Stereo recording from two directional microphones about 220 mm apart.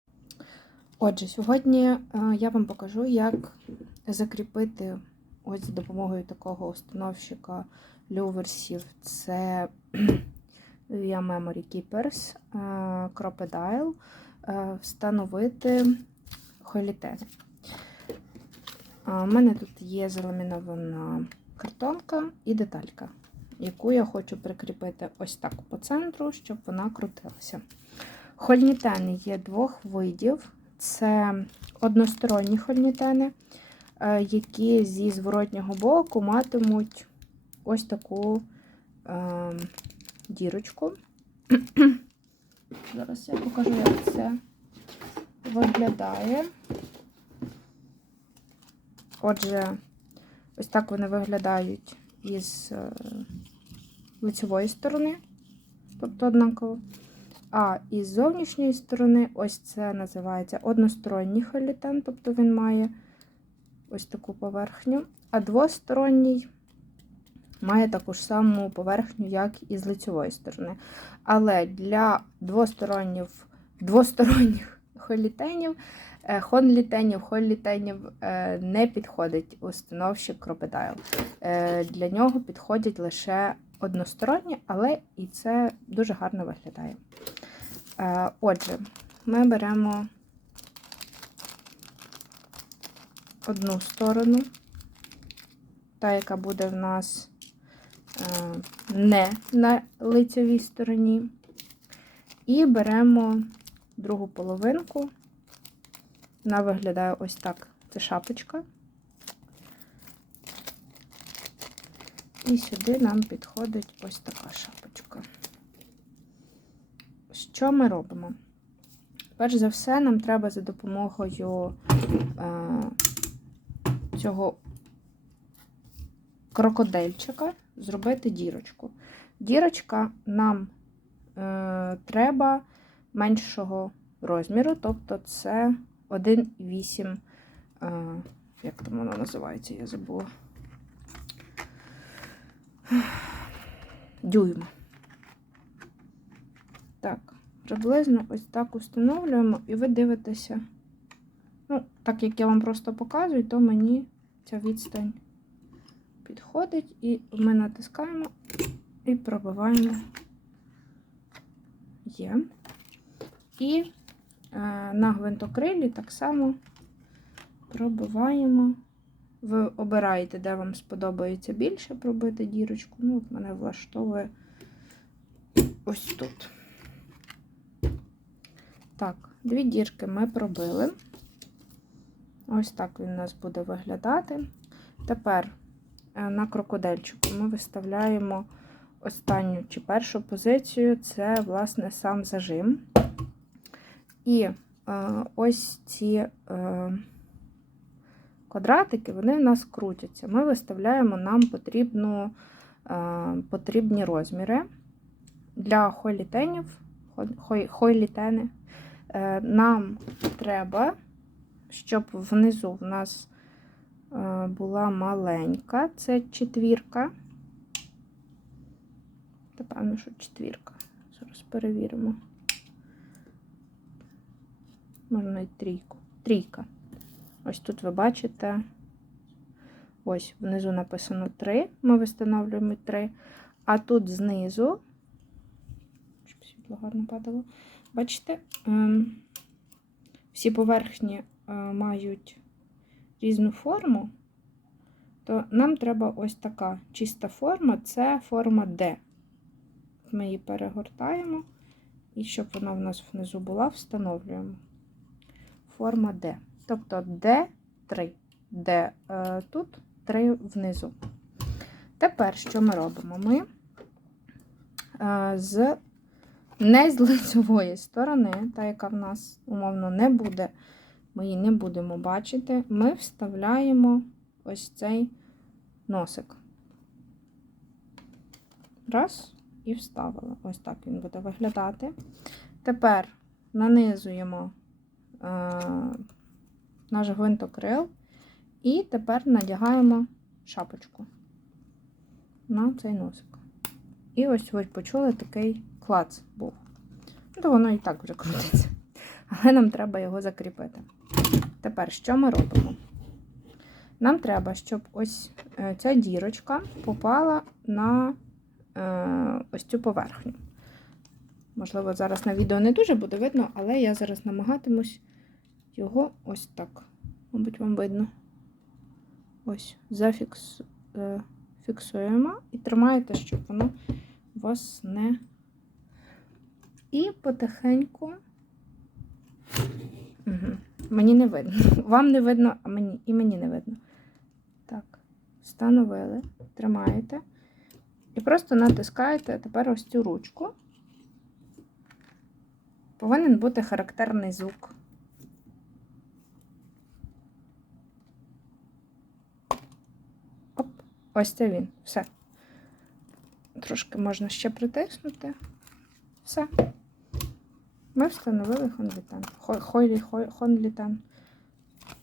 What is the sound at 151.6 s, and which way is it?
A woman's voice, 15° left (ahead or behind).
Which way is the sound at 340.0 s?
20° left (ahead or behind).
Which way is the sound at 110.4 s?
15° left (ahead or behind).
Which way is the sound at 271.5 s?
20° left (ahead or behind).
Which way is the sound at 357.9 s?
15° left (ahead or behind).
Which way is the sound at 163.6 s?
25° left (ahead or behind).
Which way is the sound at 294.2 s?
10° left (ahead or behind).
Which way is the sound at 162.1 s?
15° left (ahead or behind).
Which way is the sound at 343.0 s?
15° left (ahead or behind).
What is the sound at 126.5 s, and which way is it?
Speech, 15° left (ahead or behind).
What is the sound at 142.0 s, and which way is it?
Mechanisms, 10° left (ahead or behind).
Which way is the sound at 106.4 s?
5° left (ahead or behind).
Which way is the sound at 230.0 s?
5° left (ahead or behind).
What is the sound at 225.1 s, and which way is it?
A woman's voice, centre (ahead or behind).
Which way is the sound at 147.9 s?
15° left (ahead or behind).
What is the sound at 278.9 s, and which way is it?
A woman's voice, 25° left (ahead or behind).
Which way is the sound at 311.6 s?
15° left (ahead or behind).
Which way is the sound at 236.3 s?
25° left (ahead or behind).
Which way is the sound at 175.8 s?
10° left (ahead or behind).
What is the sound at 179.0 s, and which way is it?
Speech, 10° left (ahead or behind).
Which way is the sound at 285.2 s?
15° left (ahead or behind).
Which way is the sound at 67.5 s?
10° left (ahead or behind).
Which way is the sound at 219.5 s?
5° left (ahead or behind).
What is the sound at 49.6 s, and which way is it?
Speech, 10° left (ahead or behind).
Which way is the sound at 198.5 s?
10° left (ahead or behind).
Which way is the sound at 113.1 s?
10° left (ahead or behind).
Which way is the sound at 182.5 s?
15° left (ahead or behind).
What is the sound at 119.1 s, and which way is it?
Speech, 20° left (ahead or behind).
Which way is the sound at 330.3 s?
10° left (ahead or behind).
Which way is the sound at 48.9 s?
15° left (ahead or behind).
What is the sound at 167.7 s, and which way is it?
Speech, 20° left (ahead or behind).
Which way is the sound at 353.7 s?
Centre (ahead or behind).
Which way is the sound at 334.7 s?
15° left (ahead or behind).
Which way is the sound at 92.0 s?
5° left (ahead or behind).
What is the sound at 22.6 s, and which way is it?
Speech, 15° left (ahead or behind).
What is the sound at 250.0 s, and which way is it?
Speech, 30° left (ahead or behind).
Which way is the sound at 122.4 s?
15° left (ahead or behind).